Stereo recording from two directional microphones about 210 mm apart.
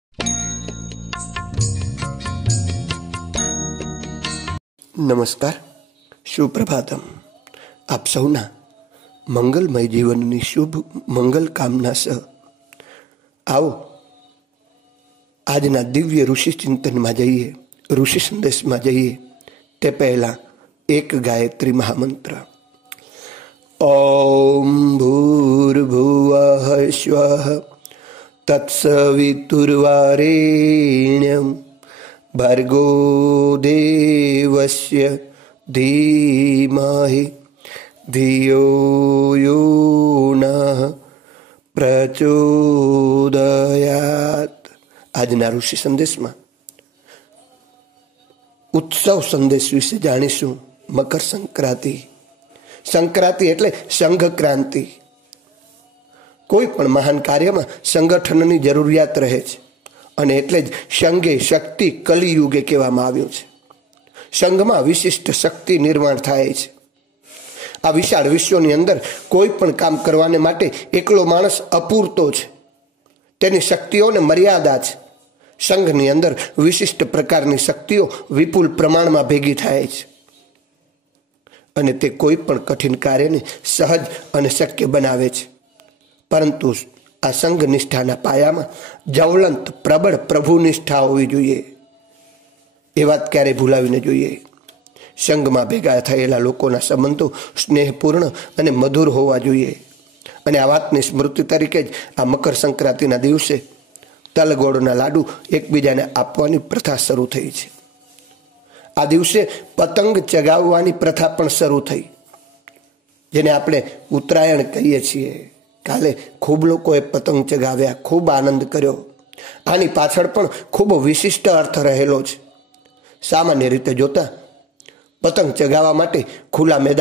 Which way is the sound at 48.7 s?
35° right (ahead or behind).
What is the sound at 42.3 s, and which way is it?
Mantra, 40° right (ahead or behind).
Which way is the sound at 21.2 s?
35° right (ahead or behind).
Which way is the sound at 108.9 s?
35° right (ahead or behind).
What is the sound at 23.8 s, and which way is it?
Mantra, 35° right (ahead or behind).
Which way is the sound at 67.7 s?
35° right (ahead or behind).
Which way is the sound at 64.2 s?
35° right (ahead or behind).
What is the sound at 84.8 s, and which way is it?
A man's voice, 40° right (ahead or behind).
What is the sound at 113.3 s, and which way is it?
Speech, 35° right (ahead or behind).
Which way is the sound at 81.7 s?
35° right (ahead or behind).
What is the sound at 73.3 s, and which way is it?
Speech, 40° right (ahead or behind).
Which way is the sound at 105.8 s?
40° right (ahead or behind).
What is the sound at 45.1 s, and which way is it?
A man's voice, 30° right (ahead or behind).